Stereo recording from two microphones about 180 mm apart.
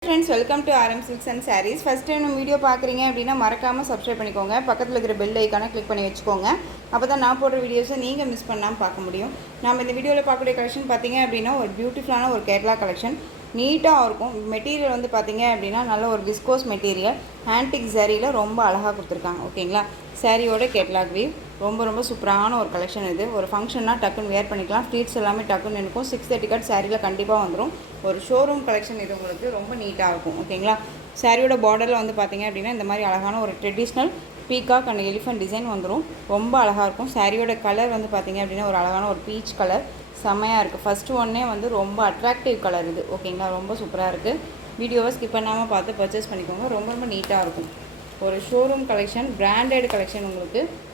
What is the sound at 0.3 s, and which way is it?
A woman's voice, 35° right (ahead or behind).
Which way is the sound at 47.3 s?
55° right (ahead or behind).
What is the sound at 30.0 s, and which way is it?
A woman's voice, 45° right (ahead or behind).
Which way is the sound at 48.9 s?
50° right (ahead or behind).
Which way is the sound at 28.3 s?
45° right (ahead or behind).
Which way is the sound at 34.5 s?
30° right (ahead or behind).